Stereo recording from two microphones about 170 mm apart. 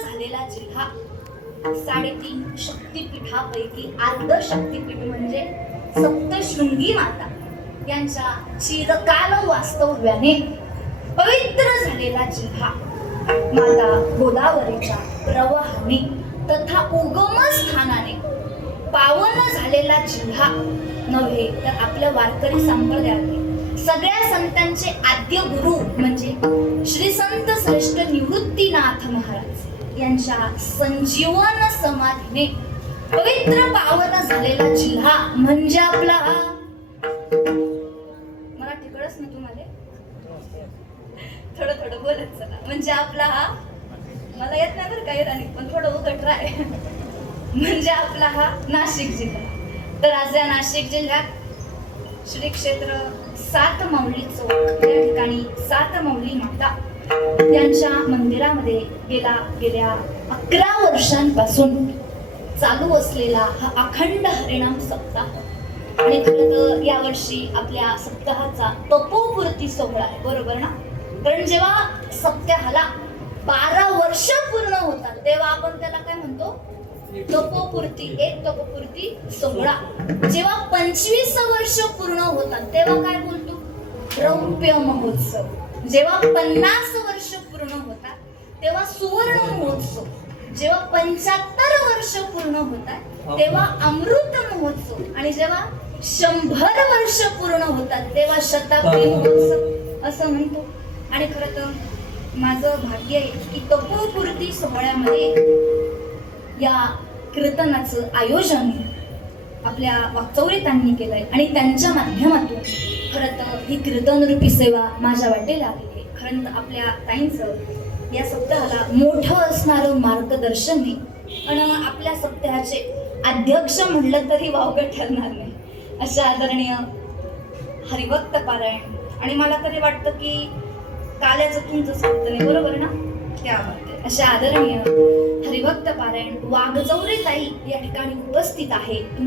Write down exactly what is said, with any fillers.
झालेला जिल्हा साडेतीन शक्तिपीठापैकी आर्ध शक्तिपीठ म्हणजे सप्तशृंगी माता यांच्या चिरकाल वास्तव्याने पवित्र झालेला जिल्हा माता गोदावरीच्या प्रवाहाने तथा उगम स्थानाने पावन झालेला जिल्हा नव्हे तर आपल्या वारकरी संप्रदायातले सगळ्या संतांचे आद्य गुरु म्हणजे श्री संत श्रेष्ठ निवृत्तीनाथ महाराज यांच्या संजीवन समाधीने पवित्र पावन झालेला जिल्हा म्हणजे आपला मराठी कळस ना तुम्हाला थोडं थोडं बोलत चला म्हणजे आपला हा मला येत नाही बरं काही राणी पण थोडं उघड आहे म्हणजे आपला हा नाशिक जिल्हा. तर आज या नाशिक जिल्ह्यात श्री क्षेत्र सात मौली चौक या ठिकाणी सात मौली माता त्यांच्या मंदिरामध्ये गेला गेल्या अकरा वर्षांपासून चालू असलेला हा अखंड हरिनाम सप्ताह आणि खरं तर यावर्षी आपल्या सप्ताहाचा तपोपूर्ती सोहळा आहे बरोबर ना. कारण जेव्हा सप्ताहाला बारा वर्ष पूर्ण होतात तेव्हा आपण त्याला काय म्हणतो तपोपूर्ती एक तपोपूर्ती सोहळा. जेव्हा पंचवीस वर्ष पूर्ण होतात तेव्हा काय बोलतो रौप्य महोत्सव. जेव्हा पन्नास वर्ष पूर्ण होतात तेव्हा सुवर्ण महोत्सव. जेव्हा पंच्याहत्तर वर्ष पूर्ण होतात तेव्हा अमृत महोत्सव आणि जेव्हा शंभर वर्ष पूर्ण होतात तेव्हा शताब्दी महोत्सव असं म्हणतो. आणि खरं तर माझं भाग्य आहे की तपोपूर्ती सोहळ्यामध्ये या कीर्तनाचं आयोजन आपल्या वाकचौरीतांनी केलंय आणि त्यांच्या माध्यमातून खरं तर ही कीर्तनरूपी सेवा माझ्या वाटेला आली आहे. खरं तर आपल्या ताईंचं या सप्ताहाला मोठं असणारं मार्गदर्शन आहे आणि आपल्या सप्ताहाचे अध्यक्ष म्हणलं तरी वावगं ठरणार नाही अशा आदरणीय हरिभक्त पारायण. आणि मला तरी वाटतं की काल्याचं तुमचं सप्त नाही बरोबर ना त्या अशा आदरणीय हरिभक्त पारायण वाघचौरे ताई या ठिकाणी उपस्थित आहे.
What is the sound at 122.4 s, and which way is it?
A woman's voice, 50° right (ahead or behind).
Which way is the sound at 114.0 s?
55° right (ahead or behind).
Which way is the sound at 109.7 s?
55° right (ahead or behind).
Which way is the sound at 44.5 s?
55° right (ahead or behind).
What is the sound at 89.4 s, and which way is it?
A woman's voice, 60° right (ahead or behind).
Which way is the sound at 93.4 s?
60° right (ahead or behind).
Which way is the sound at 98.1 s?
55° right (ahead or behind).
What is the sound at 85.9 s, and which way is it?
A woman's voice, 55° right (ahead or behind).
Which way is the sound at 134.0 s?
50° right (ahead or behind).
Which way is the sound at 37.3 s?
55° right (ahead or behind).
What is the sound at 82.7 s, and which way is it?
A woman's voice, 60° right (ahead or behind).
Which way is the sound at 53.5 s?
50° right (ahead or behind).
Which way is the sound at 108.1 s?
55° right (ahead or behind).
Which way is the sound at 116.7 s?
60° right (ahead or behind).